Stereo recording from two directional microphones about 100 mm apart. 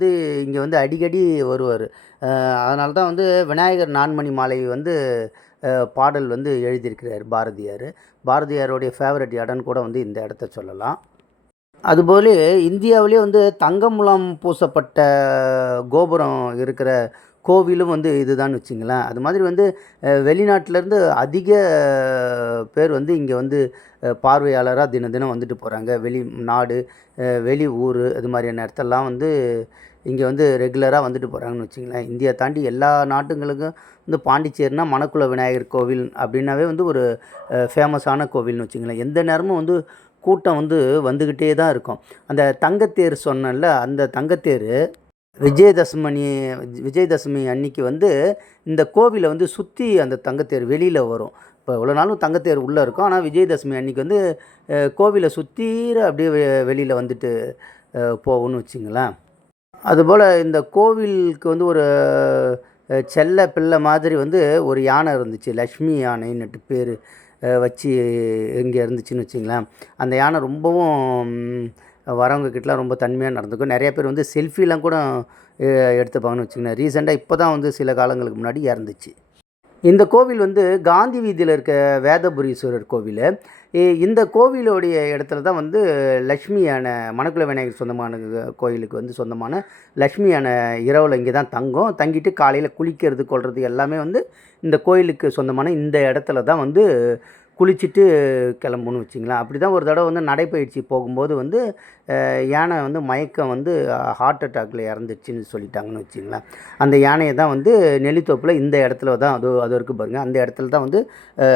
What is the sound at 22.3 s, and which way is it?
Speech, 30° left (ahead or behind).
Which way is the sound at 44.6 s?
45° left (ahead or behind).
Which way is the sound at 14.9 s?
40° left (ahead or behind).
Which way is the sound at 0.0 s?
35° left (ahead or behind).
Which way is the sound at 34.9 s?
25° left (ahead or behind).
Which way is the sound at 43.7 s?
40° left (ahead or behind).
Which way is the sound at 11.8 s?
50° left (ahead or behind).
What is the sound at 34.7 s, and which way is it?
Speech, 10° left (ahead or behind).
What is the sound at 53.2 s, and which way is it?
Speech, 15° left (ahead or behind).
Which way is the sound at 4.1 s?
40° left (ahead or behind).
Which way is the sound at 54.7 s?
20° left (ahead or behind).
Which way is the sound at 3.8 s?
60° left (ahead or behind).